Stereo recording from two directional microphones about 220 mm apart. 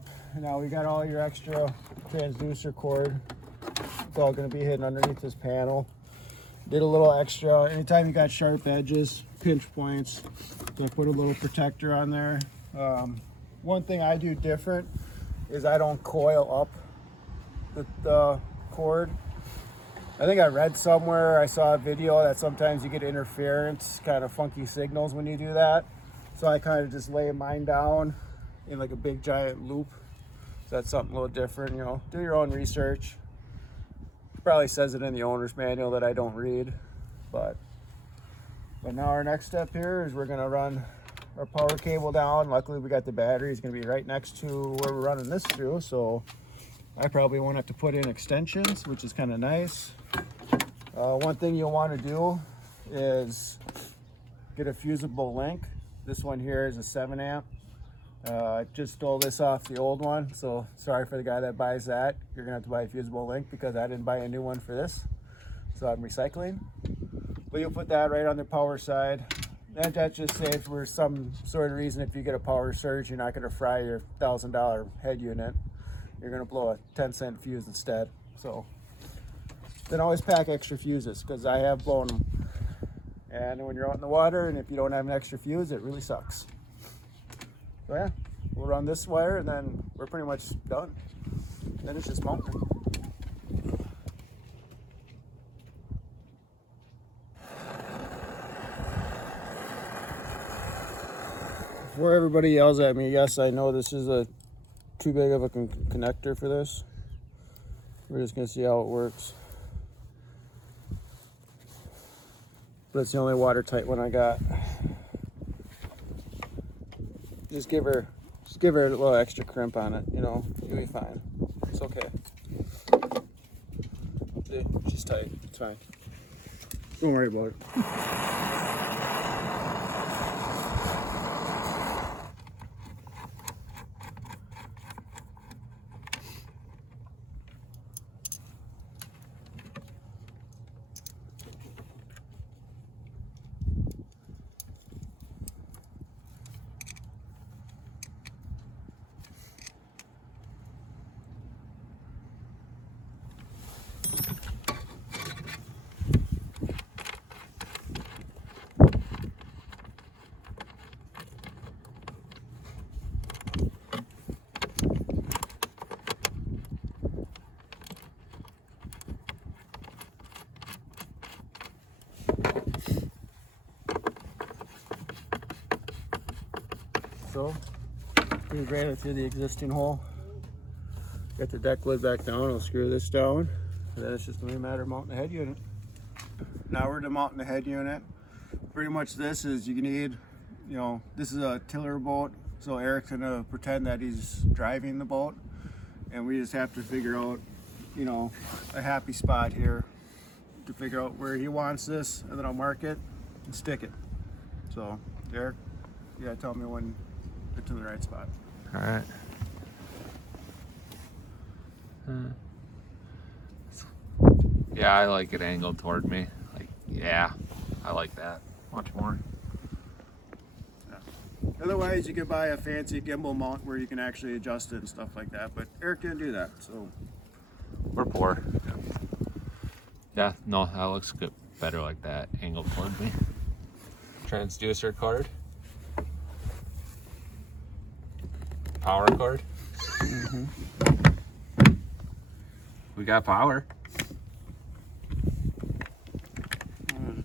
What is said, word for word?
Now we got all your extra transducer cord. It's all going to be hidden underneath this panel. Did a little extra. Anytime you got sharp edges, pinch points, so I put a little protector on there. Um, one thing I do different is I don't coil up the, the cord. I think I read somewhere, I saw a video that sometimes you get interference, kind of funky signals when you do that. So I kind of just lay mine down in like a big giant loop. So that's something a little different, you know, do your own research. Probably says it in the owner's manual that I don't read, but but now our next step here is we're gonna run our power cable down. Luckily we got the battery. It's gonna be right next to where we're running this through, so I probably won't have to put in extensions, which is kind of nice. Uh, one thing you'll want to do is get a fusible link. This one here is a seven amp. Uh, I just stole this off the old one, so sorry for the guy that buys that. You're gonna have to buy a fusible link because I didn't buy a new one for this, so I'm recycling. But you'll put that right on the power side. That, that's just safe for some sort of reason. If you get a power surge, you're not gonna fry your thousand dollar head unit. You're gonna blow a ten cent fuse instead. So then always pack extra fuses, because I have blown them. And when you're out in the water and if you don't have an extra fuse, it really sucks. So yeah, we'll run this wire and then we're pretty much done. Then it's just mounting. Before everybody yells at me, yes, I know this is a too big of a con connector for this. We're just gonna see how it works. But it's the only watertight one I got. Just give her, just give her a little extra crimp on it, you know, you'll be fine. It's okay. See, she's tight, it's fine. Don't worry about it. So, we ran it through the existing hole. Got the deck lid back down. I'll screw this down. And then it's just going to be a matter of mounting the head unit. Now we're to mounting the head unit. Pretty much this is, you need, you know, this is a tiller boat. So Eric's going to pretend that he's driving the boat. And we just have to figure out, you know, a happy spot here to figure out where he wants this. And then I'll mark it and stick it. So, Eric, you got to tell me when get to the right spot. All right. Hmm. Yeah, I like it angled toward me. Like, yeah, I like that. Much more. Yeah. Otherwise, you could buy a fancy gimbal mount where you can actually adjust it and stuff like that. But Eric didn't do that, so we're poor. Yeah. Yeah. No, that looks good. Better like that, angled toward me. Transducer cord. Power cord. Mm-hmm. We got power.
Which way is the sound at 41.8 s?
15° left (ahead or behind).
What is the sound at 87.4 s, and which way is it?
Door, 5° left (ahead or behind).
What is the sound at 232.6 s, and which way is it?
Speech, 20° left (ahead or behind).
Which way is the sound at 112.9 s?
15° left (ahead or behind).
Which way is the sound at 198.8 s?
Centre (ahead or behind).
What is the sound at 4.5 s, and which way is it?
Speech, 20° left (ahead or behind).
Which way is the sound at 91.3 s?
15° left (ahead or behind).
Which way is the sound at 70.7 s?
10° left (ahead or behind).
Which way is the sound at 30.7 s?
5° left (ahead or behind).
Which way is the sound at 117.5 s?
15° left (ahead or behind).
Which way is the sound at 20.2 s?
10° left (ahead or behind).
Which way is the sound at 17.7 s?
10° left (ahead or behind).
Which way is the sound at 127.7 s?
10° left (ahead or behind).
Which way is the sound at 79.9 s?
15° left (ahead or behind).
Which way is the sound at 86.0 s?
15° left (ahead or behind).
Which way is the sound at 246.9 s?
Centre (ahead or behind).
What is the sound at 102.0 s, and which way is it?
Speech, 25° left (ahead or behind).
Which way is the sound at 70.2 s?
10° right (ahead or behind).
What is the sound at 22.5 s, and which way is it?
Speech, 10° left (ahead or behind).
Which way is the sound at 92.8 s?
Centre (ahead or behind).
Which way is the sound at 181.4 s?
10° left (ahead or behind).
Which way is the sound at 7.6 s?
45° left (ahead or behind).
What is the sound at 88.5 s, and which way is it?
Speech, 15° left (ahead or behind).